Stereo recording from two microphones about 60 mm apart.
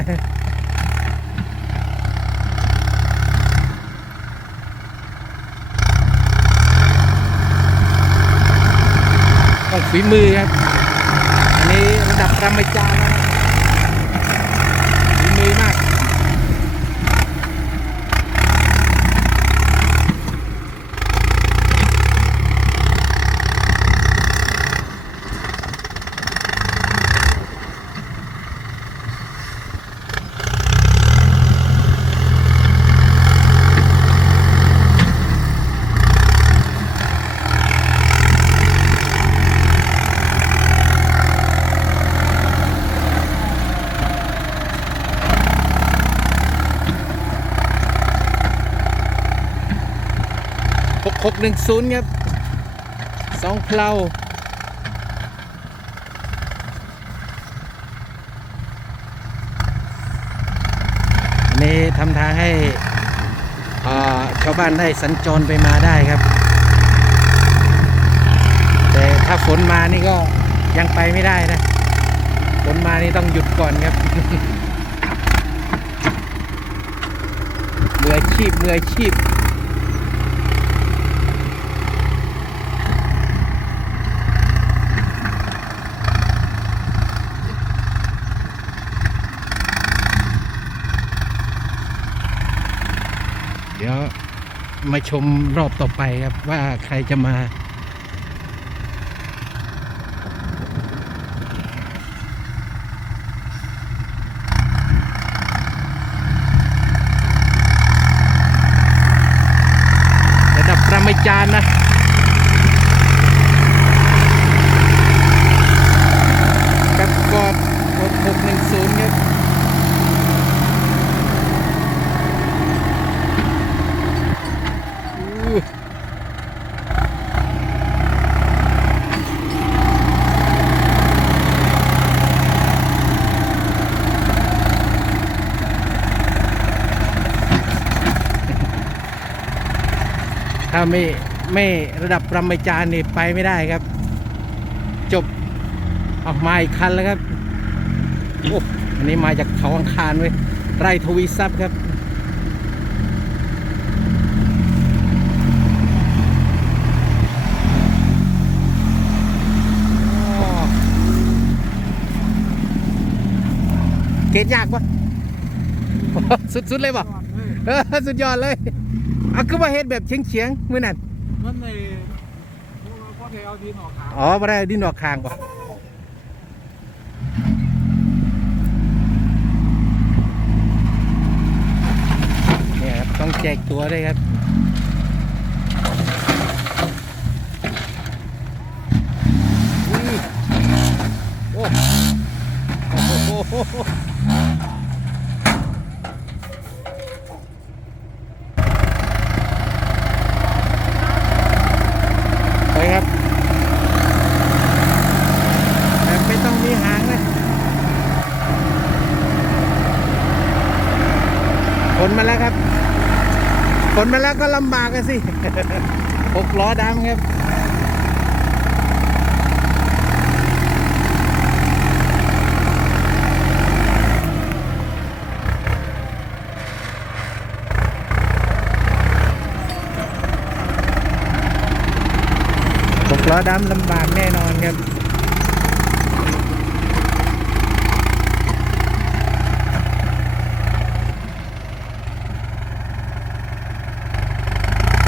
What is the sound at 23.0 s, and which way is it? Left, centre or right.
Vehicle, right.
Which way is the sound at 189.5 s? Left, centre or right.
Centre.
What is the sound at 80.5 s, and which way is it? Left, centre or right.
Vehicle, left.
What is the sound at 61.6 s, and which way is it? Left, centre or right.
Vehicle, centre.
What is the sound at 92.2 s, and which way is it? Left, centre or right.
Vehicle, left.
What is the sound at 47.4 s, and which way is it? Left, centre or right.
Vehicle, centre.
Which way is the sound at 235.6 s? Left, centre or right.
Left.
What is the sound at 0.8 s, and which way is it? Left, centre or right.
Vehicle, left.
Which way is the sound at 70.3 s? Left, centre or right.
Centre.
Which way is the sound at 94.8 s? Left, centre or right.
Centre.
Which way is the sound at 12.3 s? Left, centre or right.
Centre.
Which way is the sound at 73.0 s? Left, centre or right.
Centre.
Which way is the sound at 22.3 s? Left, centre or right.
Centre.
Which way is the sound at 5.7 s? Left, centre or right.
Right.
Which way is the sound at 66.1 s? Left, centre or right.
Centre.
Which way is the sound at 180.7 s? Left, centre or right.
Centre.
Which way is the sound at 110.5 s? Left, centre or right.
Centre.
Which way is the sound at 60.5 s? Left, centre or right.
Left.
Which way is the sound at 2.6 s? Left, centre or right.
Right.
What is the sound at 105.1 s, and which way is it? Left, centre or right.
Vehicle, right.